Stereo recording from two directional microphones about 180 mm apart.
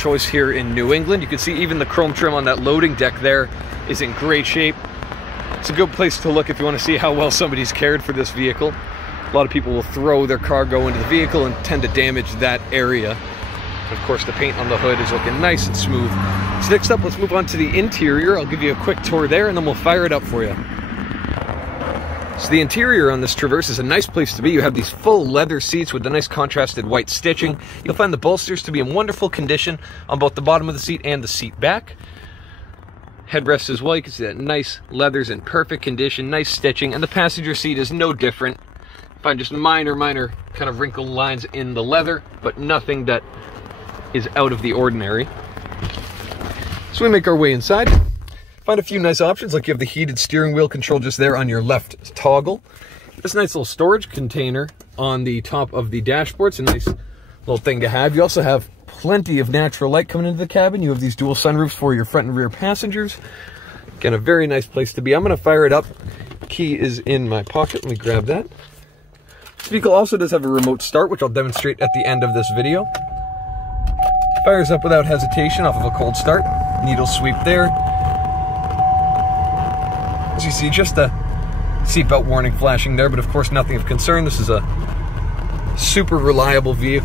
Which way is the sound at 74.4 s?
Centre (ahead or behind).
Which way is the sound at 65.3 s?
10° right (ahead or behind).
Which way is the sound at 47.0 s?
20° right (ahead or behind).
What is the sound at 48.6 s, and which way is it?
Speech, centre (ahead or behind).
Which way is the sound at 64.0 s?
5° right (ahead or behind).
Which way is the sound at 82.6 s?
10° left (ahead or behind).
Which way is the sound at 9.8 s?
20° right (ahead or behind).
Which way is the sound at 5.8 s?
10° right (ahead or behind).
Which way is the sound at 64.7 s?
10° right (ahead or behind).